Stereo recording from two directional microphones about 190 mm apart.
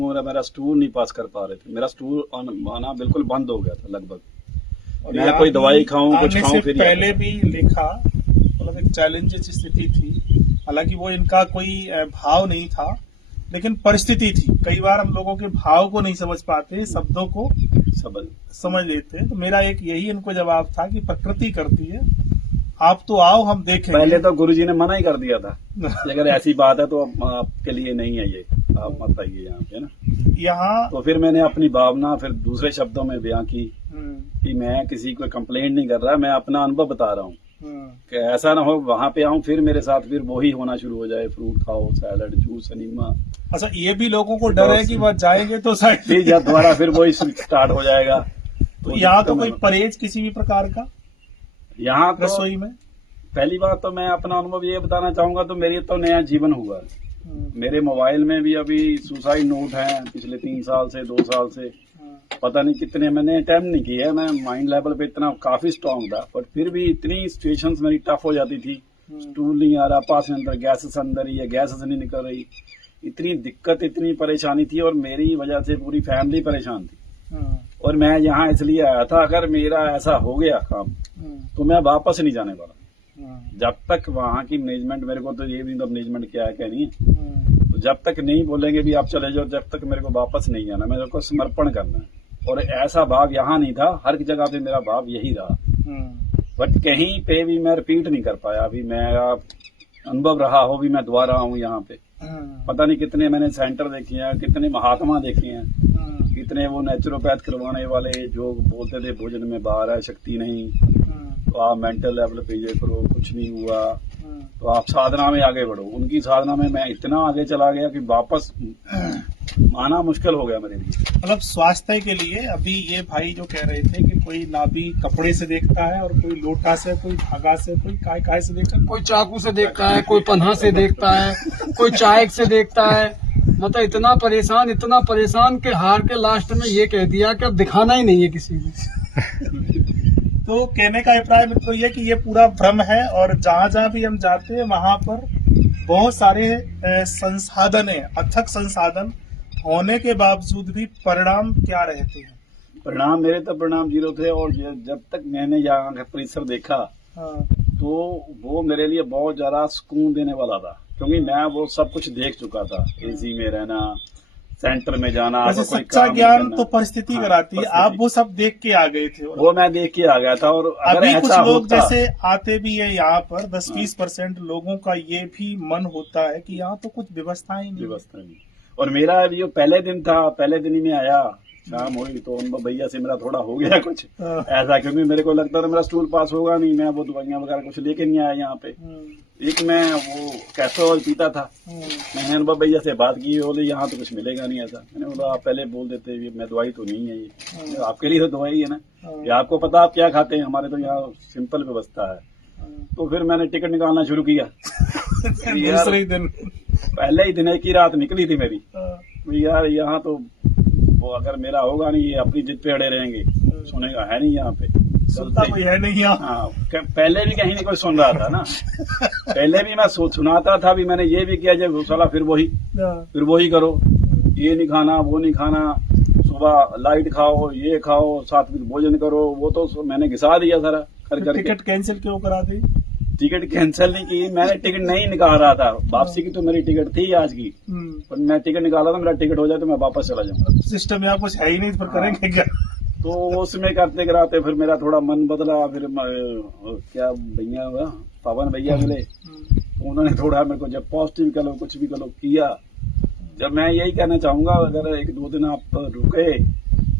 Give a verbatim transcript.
मेरा स्टूल नहीं पास कर पा रहे थे, मेरा स्टूल आना बिल्कुल बंद हो गया था लगभग। और मैं कोई दवाई खाऊं कुछ खाऊं फिर पहले भी लिखा, मतलब एक चैलेंजेस स्थिति थी। हालांकि वो इनका कोई भाव नहीं था, लेकिन परिस्थिति थी। कई बार हम लोगों के भाव को नहीं समझ पाते, शब्दों को समझ समझ लेते। तो मेरा एक यही इनको जवाब था कि प्रकृति करती है, आप तो आओ हम देखें। पहले तो गुरुजी ने मना ही कर दिया था अगर ऐसी बात है तो आपके लिए नहीं है ये, आप मत आइए यहाँ पे ना। यहाँ तो फिर मैंने अपनी भावना फिर दूसरे शब्दों में बयां की कि मैं किसी को कंप्लेंट नहीं कर रहा, मैं अपना अनुभव बता रहा हूँ कि ऐसा ना हो वहां पे आऊं फिर मेरे साथ फिर वही होना शुरू हो जाए, फ्रूट खाओ, सैलड, जूस, सिनेमा। अच्छा, ये भी लोगों को डर है कि वह जाएंगे तो फिर दोबारा फिर वही स्टार्ट हो जाएगा। तो यहाँ तो कोई परहेज किसी भी प्रकार का यहाँ तो रसोई में? पहली बात तो मैं अपना अनुभव ये बताना चाहूंगा, तो मेरी तो नया जीवन हुआ। मेरे मोबाइल में भी अभी सुसाइड नोट है पिछले तीन साल से, दो साल से, पता नहीं कितने मैंने अटेम्प्ट नहीं किए है। मैं माइंड लेवल पे इतना काफी स्ट्रांग था, बट फिर भी इतनी सिचुएशंस मेरी टफ हो जाती थी। स्टूल नहीं आ रहा पास में, अंदर गैसेस अंदर ही है, गैसेस नहीं निकल रही, इतनी दिक्कत, इतनी परेशानी थी। और मेरी वजह से पूरी फैमिली परेशान थी। और मैं यहाँ इसलिए आया था, अगर मेरा ऐसा हो गया काम तो मैं वापस नहीं जाने वाला जब तक वहाँ की मैनेजमेंट, मेरे को तो ये भी मैनेजमेंट क्या है क्या नहीं है, तो जब तक नहीं बोलेंगे भी आप चले जाओ, जब तक मेरे को वापस नहीं जाना, मेरे को समर्पण करना है। और ऐसा भाव यहाँ नहीं था, हर जगह पे मेरा भाव यही रहा। बट कहीं पे भी मैं रिपीट नहीं कर पाया। अभी मेरा अनुभव रहा हो भी मैं दोबारा आऊँ यहाँ पे, पता नहीं कितने मैंने सेंटर देखे हैं, कितने महात्मा देखे हैं, कितने वो नेचुरोपैथ करवाने वाले जो बोलते थे भोजन में बाहर है, शक्ति नहीं, तो आप मेंटल लेवल पे ये करो, कुछ नहीं हुआ तो आप साधना में आगे बढ़ो। उनकी साधना में मैं इतना आगे चला गया कि वापस आना मुश्किल हो गया मेरे लिए। मतलब स्वास्थ्य के लिए अभी ये भाई जो कह रहे थे कि कोई नाभि कपड़े से देखता है, और कोई लोटा से, कोई धागा से, कोई काय काय से देखता है, कोई चाकू से देखता है, कोई पन्हा से देखता है, कोई चाय से देखता है। मतलब इतना परेशान इतना परेशान के हार के लास्ट में ये कह दिया कि अब दिखाना ही नहीं है किसी को। तो कहने का अभिप्राय तो ये कि ये पूरा भ्रम है, और जहाँ जहाँ भी हम जाते हैं वहाँ पर बहुत सारे संसाधन है, अथक संसाधन होने के बावजूद भी परिणाम क्या रहते हैं? परिणाम मेरे तो परिणाम जीरो थे। और जब तक मैंने यहाँ का परिसर देखा, हाँ। तो वो मेरे लिए बहुत ज्यादा सुकून देने वाला था, क्योंकि मैं वो सब कुछ देख चुका था। एसी में रहना, सेंटर में जाना, सच्चा ज्ञान तो परिस्थिति हाँ, कराती है। आप वो सब देख के आ गए थे? वो मैं देख के आ गया था। और अभी कुछ लोग जैसे आते भी है यहाँ पर, दस बीस परसेंट लोगों का ये भी मन होता है कि यहाँ तो कुछ व्यवस्था ही नहीं व्यवस्था नहीं और मेरा अभी जो पहले दिन था, पहले दिन ही में आया, शाम हुई तो उन भैया से मेरा थोड़ा हो गया कुछ ऐसा, क्योंकि मेरे को लगता था मेरा स्टूल पास होगा नहीं, मैं वो दवाइयां वगैरह कुछ लेके नहीं आया यहाँ पे। एक मैं वो कैस्ट्रोल पीता था, मैंने अनुभव भैया से बात की, बोले यहाँ तो कुछ मिलेगा नहीं ऐसा। मैंने बोला आप पहले बोल देते, मैं दवाई तो नहीं है ये, आपके लिए तो दवाई है ना, ये आपको पता आप क्या खाते हैं, हमारे तो यहाँ सिंपल व्यवस्था है। तो फिर मैंने टिकट निकालना शुरू किया दूसरे दिन, पहले ही दिन एक ही रात निकली थी मेरी, यार यहाँ तो वो अगर मेरा होगा नहीं, ये अपनी जिद पे अड़े रहेंगे, सुनेगा है नहीं यहाँ पे, सुनता कोई है नहीं यहाँ। हाँ, पहले भी कहीं नहीं कोई सुन रहा था ना पहले भी मैं सुनाता था भी, मैंने ये भी किया जब साला फिर वही फिर वही करो, ये नहीं खाना वो नहीं खाना, सुबह लाइट खाओ, ये खाओ, साथ में भोजन करो, वो तो मैंने घिसा दिया सारा कर कर। टिकट कैंसिल क्यों करा दी? टिकट कैंसिल नहीं की, मैंने टिकट नहीं निकाल रहा था, वापसी की तो मेरी टिकट थी आज की, पर मैं टिकट निकाला था, मेरा टिकट हो जाए तो मैं वापस चला जाऊँ। सिस्टम यहाँ कुछ है ही नहीं, फिर करेंगे क्या? तो उसमें करते कराते फिर मेरा थोड़ा मन बदला, फिर क्या भैया हुआ पवन भैया मिले, उन्होंने थोड़ा मेरे को जब पॉजिटिव करो कुछ भी करो किया। जब मैं यही कहना चाहूंगा, अगर एक दो दिन आप रुके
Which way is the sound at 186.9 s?
10° right (ahead or behind).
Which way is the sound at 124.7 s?
15° right (ahead or behind).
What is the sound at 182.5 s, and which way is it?
A man's voice, 15° right (ahead or behind).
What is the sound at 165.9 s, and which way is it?
Speech, 20° left (ahead or behind).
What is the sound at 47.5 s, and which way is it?
Speech, 15° right (ahead or behind).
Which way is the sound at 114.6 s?
15° right (ahead or behind).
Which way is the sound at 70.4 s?
15° right (ahead or behind).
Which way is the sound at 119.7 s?
15° right (ahead or behind).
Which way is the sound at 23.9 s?
15° right (ahead or behind).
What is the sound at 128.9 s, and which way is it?
A man's voice, 20° left (ahead or behind).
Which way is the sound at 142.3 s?
Centre (ahead or behind).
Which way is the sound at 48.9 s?
20° left (ahead or behind).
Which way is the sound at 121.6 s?
25° left (ahead or behind).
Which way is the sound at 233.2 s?
10° right (ahead or behind).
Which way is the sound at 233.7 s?
15° right (ahead or behind).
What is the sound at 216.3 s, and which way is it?
Speech, 10° right (ahead or behind).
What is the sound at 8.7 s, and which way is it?
A man's voice, 25° left (ahead or behind).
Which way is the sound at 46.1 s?
15° right (ahead or behind).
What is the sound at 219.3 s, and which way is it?
Speech, 15° right (ahead or behind).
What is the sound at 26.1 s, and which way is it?
A man's voice, 15° right (ahead or behind).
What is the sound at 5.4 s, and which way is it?
Speech, centre (ahead or behind).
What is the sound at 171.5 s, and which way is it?
Speech, 15° left (ahead or behind).